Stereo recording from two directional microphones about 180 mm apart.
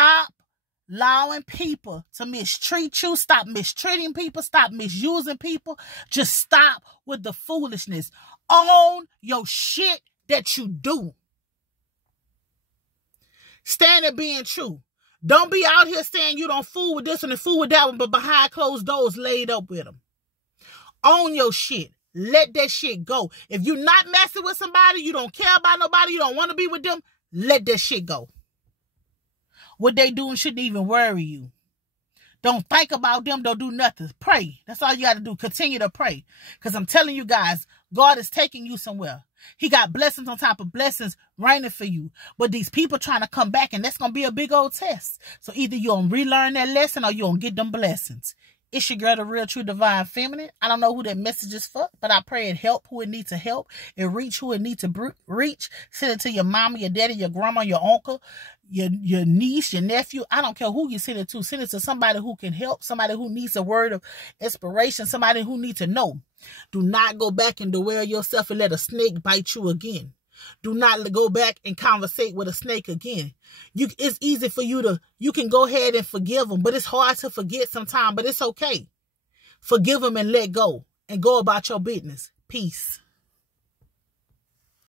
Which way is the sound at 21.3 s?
15° right (ahead or behind).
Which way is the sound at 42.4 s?
10° right (ahead or behind).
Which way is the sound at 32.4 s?
10° right (ahead or behind).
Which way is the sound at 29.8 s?
10° right (ahead or behind).